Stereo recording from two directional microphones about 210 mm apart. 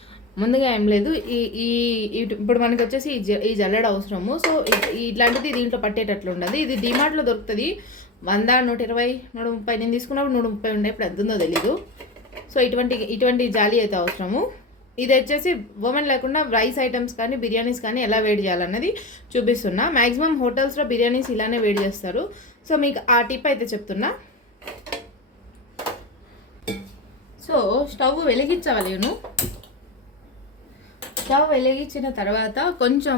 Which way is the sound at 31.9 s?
60° left (ahead or behind).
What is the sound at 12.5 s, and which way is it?
Speech, 35° left (ahead or behind).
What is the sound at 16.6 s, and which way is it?
A woman's voice, 35° left (ahead or behind).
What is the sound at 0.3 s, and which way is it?
Speech, 25° left (ahead or behind).